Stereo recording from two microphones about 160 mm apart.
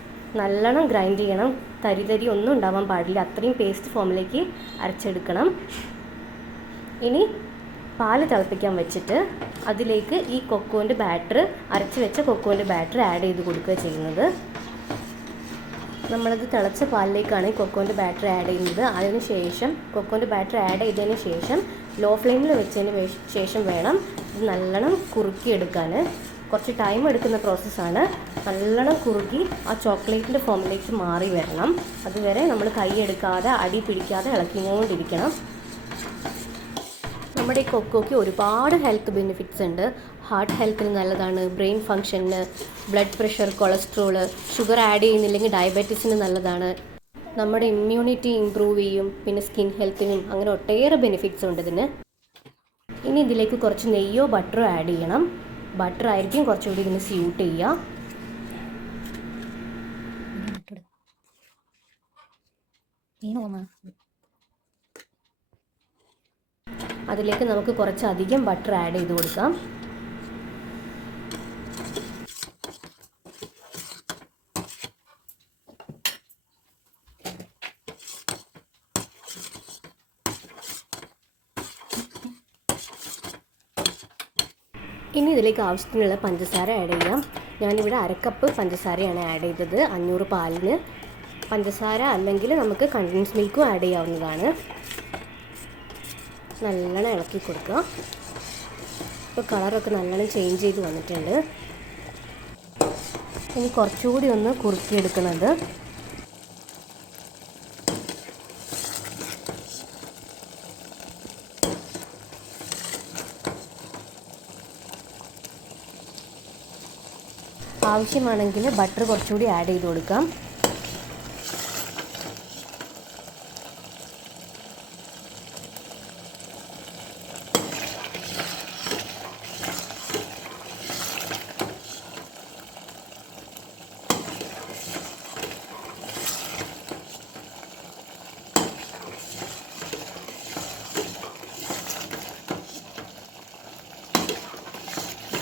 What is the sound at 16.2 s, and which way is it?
A woman's voice, 20° right (ahead or behind).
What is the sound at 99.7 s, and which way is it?
A woman's voice, 25° right (ahead or behind).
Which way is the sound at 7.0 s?
15° right (ahead or behind).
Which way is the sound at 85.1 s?
25° right (ahead or behind).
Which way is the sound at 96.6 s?
25° right (ahead or behind).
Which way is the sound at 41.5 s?
30° right (ahead or behind).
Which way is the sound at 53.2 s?
25° right (ahead or behind).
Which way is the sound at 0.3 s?
10° right (ahead or behind).